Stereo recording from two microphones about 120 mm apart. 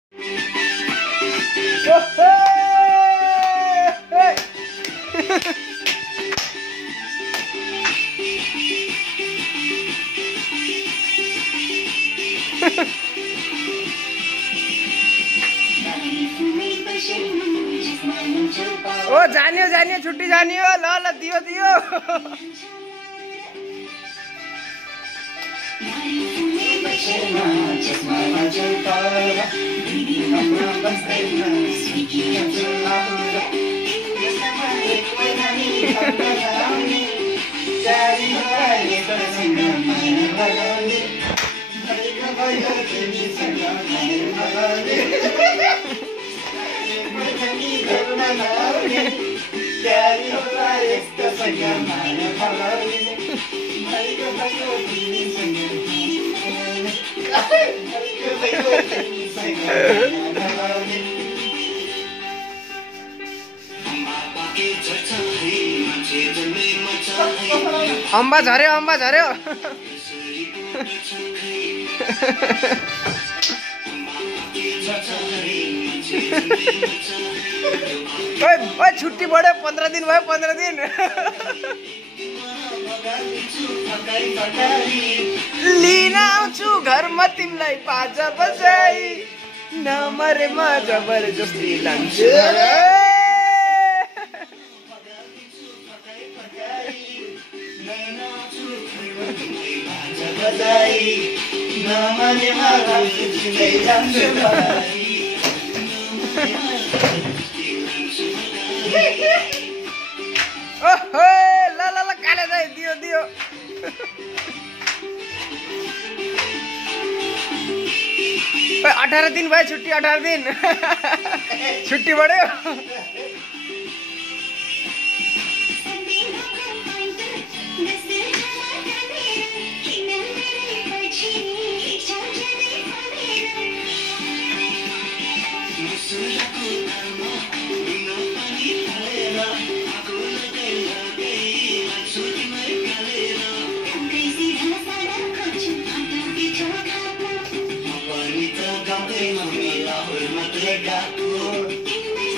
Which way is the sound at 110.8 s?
5° left (ahead or behind).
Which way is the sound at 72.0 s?
Centre (ahead or behind).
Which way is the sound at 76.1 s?
5° left (ahead or behind).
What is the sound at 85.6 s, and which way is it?
A man's voice, centre (ahead or behind).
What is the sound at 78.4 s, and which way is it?
A man's voice, centre (ahead or behind).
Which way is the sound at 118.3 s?
Centre (ahead or behind).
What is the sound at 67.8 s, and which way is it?
A man's voice, 5° left (ahead or behind).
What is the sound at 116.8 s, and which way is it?
Music, 5° right (ahead or behind).